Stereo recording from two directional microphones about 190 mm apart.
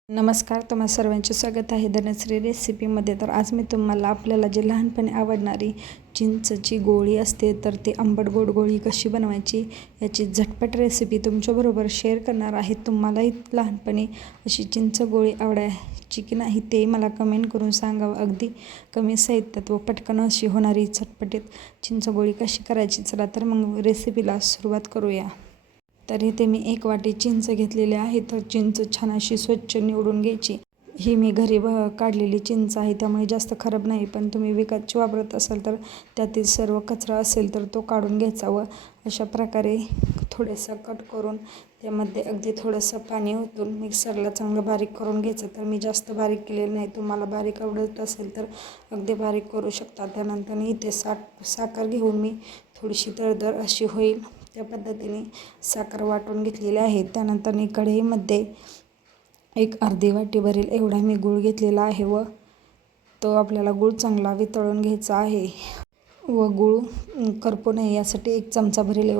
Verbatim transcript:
नमस्कार, तुम्हा सर्वांचे स्वागत आहे धनश्री रेसिपीमध्ये. तर आज मी तुम्हाला आपल्याला जे लहानपणी आवडणारी चिंचची गोळी असते तर ती आंबट गोड गोळी कशी बनवायची याची झटपट रेसिपी तुमच्याबरोबर शेअर करणार आहे. तुम्हालाही लहानपणी अशी चिंच गोळी आवडायची की नाही ते मला कमेंट करून सांगावं. अगदी कमी साहित्यात व पटकन अशी होणारी झटपटीत चिंच गोळी कशी करायची, चला तर मग रेसिपीला सुरुवात करूया. तर इथे मी एक वाटी चिंच घेतलेली आहे. तर चिंच छान अशी स्वच्छ निवडून घ्यायची. ही मी घरी ब काढलेली चिंच आहे, त्यामुळे जास्त खराब नाही. पण तुम्ही विकतची वापरत असाल तर त्यातील सर्व कचरा असेल तर तो काढून घ्यायचा व अशा प्रकारे थोडंसं कट करून त्यामध्ये अगदी थोडंसं पाणी ओतून मिक्सरला चांगलं बारीक करून घ्यायचं. तर मी जास्त बारीक केलेलं नाही, तुम्हाला बारीक आवडत असेल तर अगदी बारीक करू शकता. त्यानंतर इथे साख साखर घेऊन मी थोडीशी दरदर अशी होईल त्या पद्धतीने साखर वाटून घेतलेली आहे. त्यानंतर मी कढईमध्ये एक अर्धी वाटी भरेल एवढा मी गूळ घेतलेला आहे व तो आपल्याला गूळ चांगला वितळून घ्यायचा आहे व गूळ करपू नये यासाठी एक चमचा भरेल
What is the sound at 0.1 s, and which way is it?
A woman's voice, 40° right (ahead or behind).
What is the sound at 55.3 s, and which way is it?
A woman's voice, 30° right (ahead or behind).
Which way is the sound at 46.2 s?
30° right (ahead or behind).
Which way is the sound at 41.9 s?
30° right (ahead or behind).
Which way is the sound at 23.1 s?
35° right (ahead or behind).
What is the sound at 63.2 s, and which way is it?
A woman's voice, 30° right (ahead or behind).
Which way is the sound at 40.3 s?
30° right (ahead or behind).